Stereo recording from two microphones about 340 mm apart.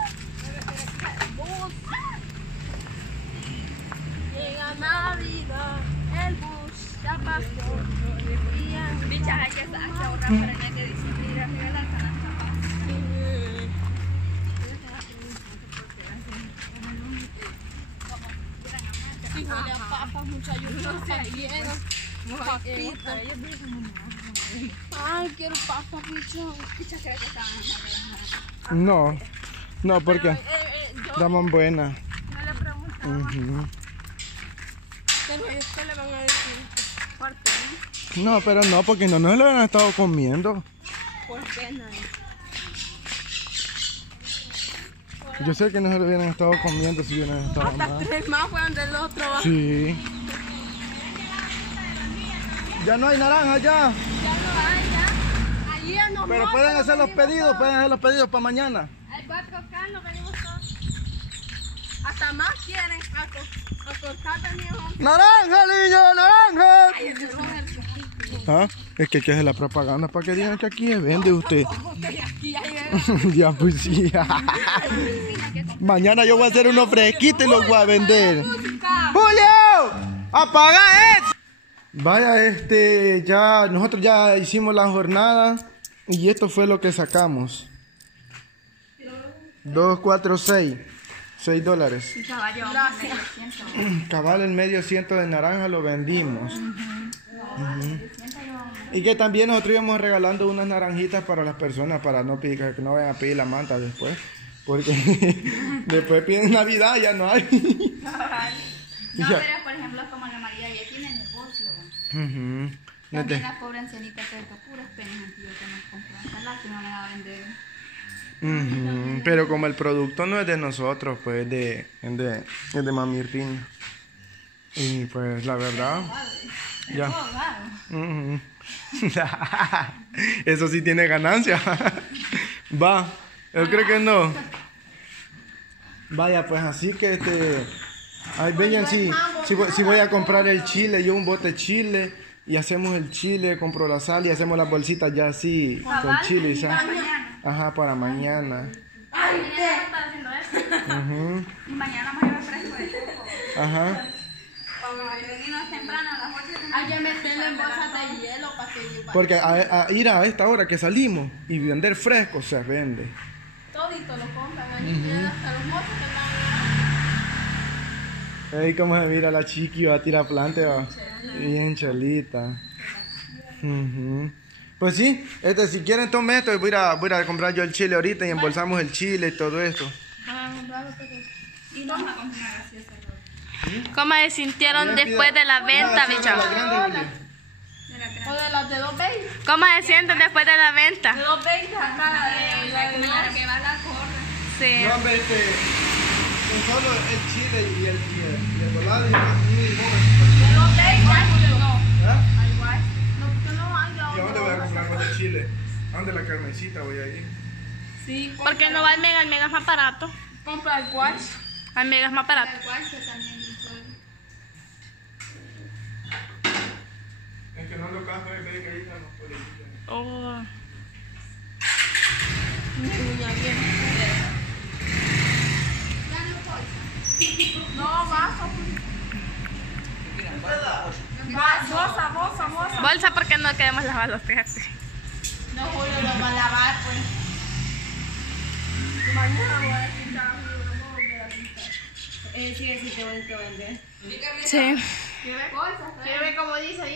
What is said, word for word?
Llega Navidad, el bus ya pasó. Bicha, hay que ahorrar para el que dice ir a regalar canasta. Sí, huele a papas, mucha ayuda, papieros, papitas. Ay, quiero papas, bicho. Bicha, creo que estaban en la No, no, porque eh, eh, estaban buenas. No le preguntaba. Uh-huh. ¿Qué le van a decir? ¿Parte? No, pero no, porque no nos lo han estado comiendo. ¿Por qué no? Yo sé que no se lo hubieran estado comiendo si hubieran estado hasta más. Tres más fueron del otro. Sí. Ya no hay naranja ya. Ya no hay, ya. Allí ya no. Pero pueden hacer los pedidos, todos. pueden hacer los pedidos para mañana. Hay cuatro carros, venimos todos. Hasta más quieren a, co a cortar también. ¡Naranja, niño! ¡Naranja! Ay, es, ¿Ah? es que hay que hacer la propaganda para que digan que aquí vende usted. Ya pues sí. Mañana yo voy a hacer unos fresquitos y los voy a vender. ¡Julio! ¡Apaga eso! Vaya, este, ya, nosotros ya hicimos la jornada y esto fue lo que sacamos. dos, cuatro, seis. seis dólares. Gracias. Cabal en medio ciento de naranja lo vendimos. Uh-huh. Uh-huh. Y que también nosotros íbamos regalando unas naranjitas para las personas, para no pedir, que no vayan a pedir la manta después. Porque después piden Navidad, ya no hay. No, pero por ejemplo como la María ya tiene negocio. Uh-huh. También la pobre ancianita que está puras penas antiguas que nos compran. Esta lástima me la va a vender. Uh-huh. Pero como el producto no es de nosotros, pues es de, es de, es de Mami Rina. Y pues la verdad, ya. Uh-huh. Eso sí tiene ganancia. Va, yo creo que no. Vaya, pues así que este, ay, vean si, si, si voy a comprar el chile, yo un bote de chile y hacemos el chile, compro la sal y hacemos las bolsitas ya así con chile y sal. Ajá, para mañana. Ay, ¿qué está haciendo esto? Uh-huh. Y mañana vamos a llevar fresco de coco. Ajá. Para venirnos temprano a las ocho. Hay que meterle en bolsas de hielo para que yo. Porque a, a ir a esta hora que salimos y vender fresco se vende. Todito lo compran ahí, uh-huh. Hasta los mozos que están. Ey, cómo se mira la chiqui, va a tirar plante, va. Bien chelita. Uh-huh. Pues sí, este, si quieren tome esto, voy a, voy a comprar yo el chile ahorita y embolsamos el chile y todo esto. Y vamos a comprar así esa ropa. ¿Cómo se sintieron después de la venta, bicho? O de las de dos veinte. ¿Cómo se sienten después de la venta? De dos veinte acá, de la que va a la corre. Sí. No, hombre, este, con solo el chile y el, y el, y el volado y el de dos veinte, no. ¿Ah? ¿Y a dónde voy a comprar más de chile? ¿A dónde la carnecita voy a ir? Sí. Porque no va al Mega, el Mega es más barato. Compra el Wash. Al Mega es más barato. El Wash también. Es que no lo cajo y ve que ahí están los policías. Oh. Niña, bien. No, vaso. Bolsa, bolsa, bolsa. Bolsa porque no queremos lavar los fíjate. No, Julio lo va a lavar, pues. Mañana voy a quitar, no voy a quitar. Eh, sí, sí, te voy a vender. Sí. ¿Quiere ver bolsa? ¿Quiere ver cómo dice ahí?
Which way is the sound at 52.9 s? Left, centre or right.
Left.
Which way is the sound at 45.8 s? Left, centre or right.
Left.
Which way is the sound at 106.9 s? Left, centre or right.
Right.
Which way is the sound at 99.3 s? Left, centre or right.
Centre.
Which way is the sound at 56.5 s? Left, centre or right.
Left.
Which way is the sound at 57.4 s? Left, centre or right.
Left.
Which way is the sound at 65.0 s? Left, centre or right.
Left.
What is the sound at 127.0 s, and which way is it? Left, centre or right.
A man's voice, centre.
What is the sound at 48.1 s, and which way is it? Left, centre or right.
Speech, centre.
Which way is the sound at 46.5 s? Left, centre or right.
Left.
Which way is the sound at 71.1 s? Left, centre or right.
Centre.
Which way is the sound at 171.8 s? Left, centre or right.
Right.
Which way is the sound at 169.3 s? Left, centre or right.
Centre.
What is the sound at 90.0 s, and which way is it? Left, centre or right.
Speech, centre.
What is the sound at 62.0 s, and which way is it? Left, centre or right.
Speech, centre.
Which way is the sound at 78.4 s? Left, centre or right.
Centre.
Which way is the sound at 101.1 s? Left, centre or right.
Right.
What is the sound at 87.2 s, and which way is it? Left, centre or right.
A man's voice, right.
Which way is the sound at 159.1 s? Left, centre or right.
Centre.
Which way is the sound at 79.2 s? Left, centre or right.
Centre.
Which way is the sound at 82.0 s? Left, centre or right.
Centre.